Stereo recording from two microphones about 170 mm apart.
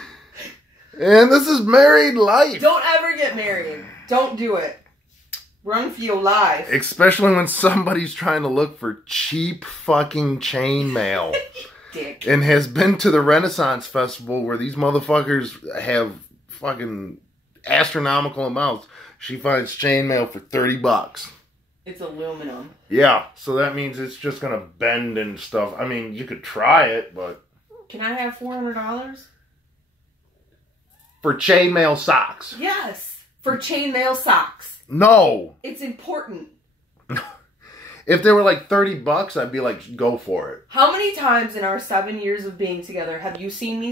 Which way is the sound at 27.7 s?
10° right (ahead or behind).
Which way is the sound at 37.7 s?
15° left (ahead or behind).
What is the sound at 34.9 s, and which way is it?
Speech, 15° left (ahead or behind).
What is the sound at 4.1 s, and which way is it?
Speech, 20° right (ahead or behind).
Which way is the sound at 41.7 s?
25° right (ahead or behind).